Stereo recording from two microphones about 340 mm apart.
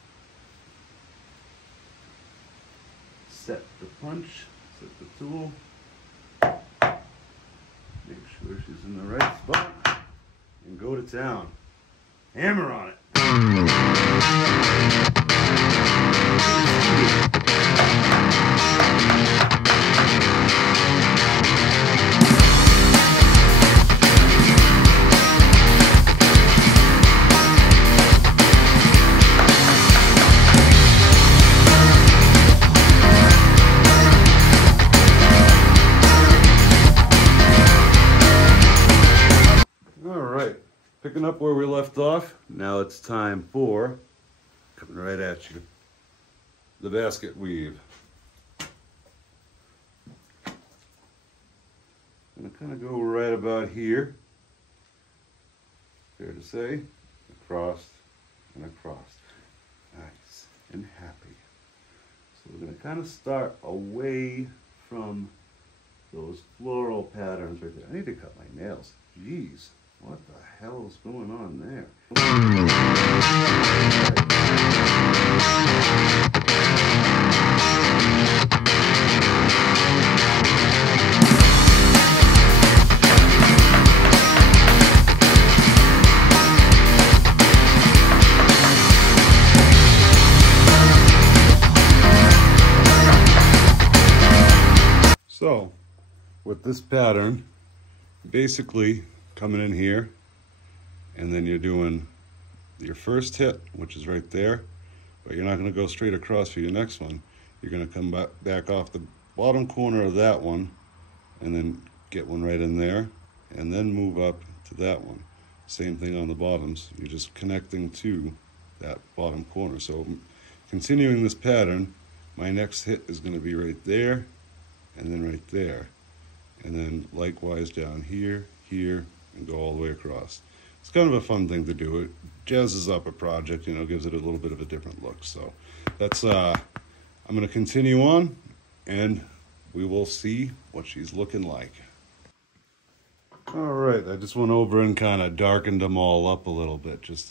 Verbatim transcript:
Set the punch, set the tool. Make sure she's in the right spot. And go to town. Hammer on it. Picking up where we left off, now it's time for, coming right at you, the basket weave. I'm going to kind of go right about here, fair to say, across and across. Nice and happy. So we're going to kind of start away from those floral patterns right there. I need to cut my nails. Jeez. What the hell is going on there? So, with this pattern, basically, coming in here, and then you're doing your first hit, which is right there, but you're not going to go straight across for your next one. You're going to come back, back off the bottom corner of that one, and then get one right in there, and then move up to that one. Same thing on the bottoms. You're just connecting to that bottom corner. So continuing this pattern, my next hit is going to be right there, and then right there, and then likewise down here, here, and go all the way across. It's kind of a fun thing to do. It jazzes up a project, you know, gives it a little bit of a different look. So that's, uh, I'm going to continue on, and we will see what she's looking like. All right, I just went over and kind of darkened them all up a little bit, just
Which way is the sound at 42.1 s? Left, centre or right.
Centre.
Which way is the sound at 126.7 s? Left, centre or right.
Right.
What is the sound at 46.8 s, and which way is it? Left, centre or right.
Speech, centre.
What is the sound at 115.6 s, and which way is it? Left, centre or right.
Speech, right.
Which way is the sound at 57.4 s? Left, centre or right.
Centre.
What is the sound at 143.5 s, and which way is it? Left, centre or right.
A man's voice, centre.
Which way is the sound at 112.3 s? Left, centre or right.
Right.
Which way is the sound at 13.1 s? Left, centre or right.
Centre.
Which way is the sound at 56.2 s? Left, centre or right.
Centre.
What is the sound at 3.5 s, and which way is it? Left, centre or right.
Speech, centre.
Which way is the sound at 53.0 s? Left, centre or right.
Centre.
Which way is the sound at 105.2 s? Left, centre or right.
Right.